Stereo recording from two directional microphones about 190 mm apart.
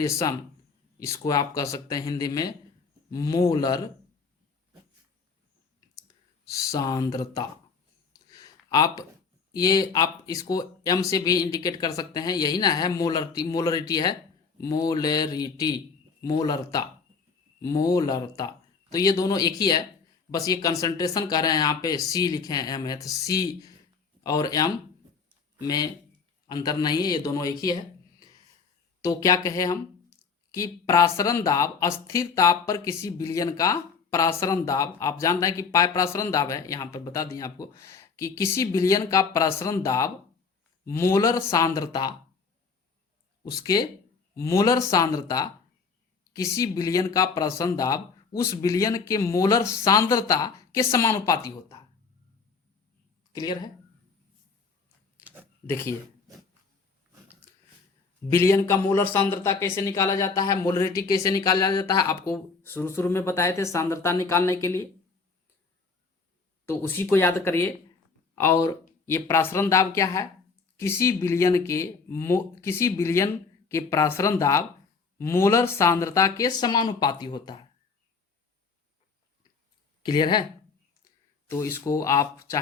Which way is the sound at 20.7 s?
20° left (ahead or behind).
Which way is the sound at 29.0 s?
20° left (ahead or behind).